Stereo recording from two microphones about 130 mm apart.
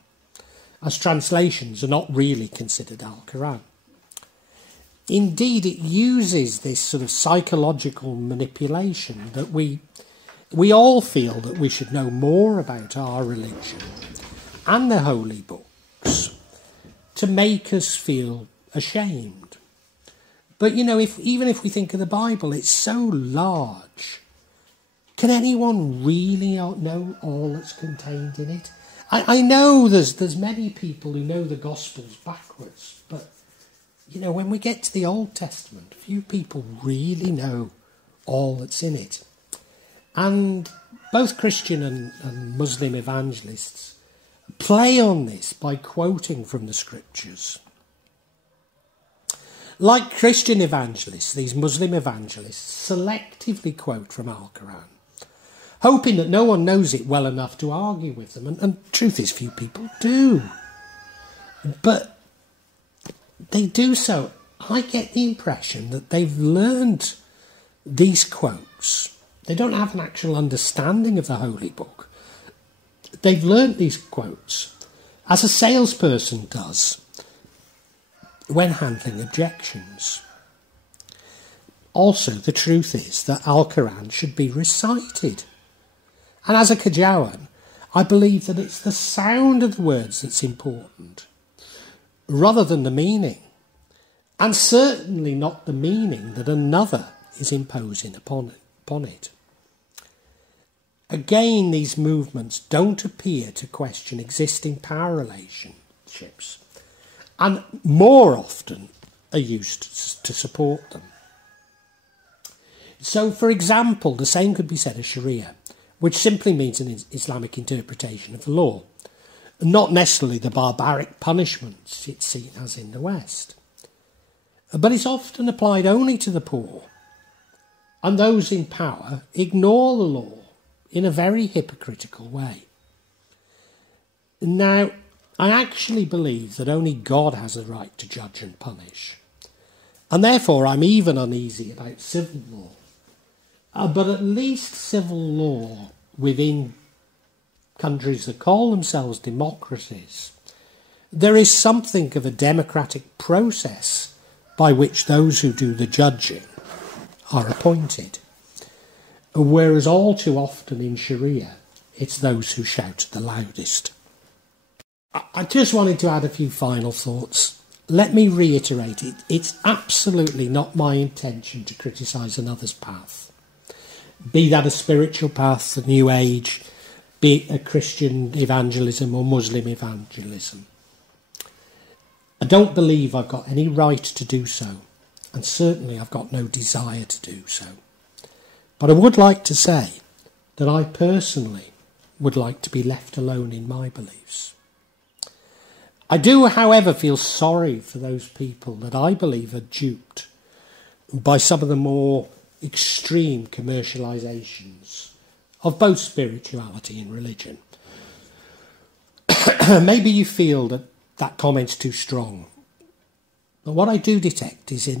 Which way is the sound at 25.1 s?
40° left (ahead or behind).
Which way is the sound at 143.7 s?
40° left (ahead or behind).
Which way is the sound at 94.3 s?
40° left (ahead or behind).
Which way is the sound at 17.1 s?
35° left (ahead or behind).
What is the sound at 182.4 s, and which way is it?
Speech, 45° left (ahead or behind).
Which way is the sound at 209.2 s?
40° left (ahead or behind).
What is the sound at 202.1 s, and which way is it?
Speech, 40° left (ahead or behind).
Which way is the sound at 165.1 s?
40° left (ahead or behind).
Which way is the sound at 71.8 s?
40° left (ahead or behind).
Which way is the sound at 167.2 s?
40° left (ahead or behind).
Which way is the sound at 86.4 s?
40° left (ahead or behind).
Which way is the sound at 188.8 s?
40° left (ahead or behind).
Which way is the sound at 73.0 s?
45° left (ahead or behind).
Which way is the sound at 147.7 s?
35° left (ahead or behind).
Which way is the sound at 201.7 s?
25° left (ahead or behind).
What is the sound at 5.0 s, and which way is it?
Speech, 40° left (ahead or behind).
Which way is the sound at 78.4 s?
40° left (ahead or behind).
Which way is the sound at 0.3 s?
40° left (ahead or behind).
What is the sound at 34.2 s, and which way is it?
Speech, 45° left (ahead or behind).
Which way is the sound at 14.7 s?
40° left (ahead or behind).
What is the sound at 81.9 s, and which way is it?
Speech, 40° left (ahead or behind).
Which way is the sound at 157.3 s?
40° left (ahead or behind).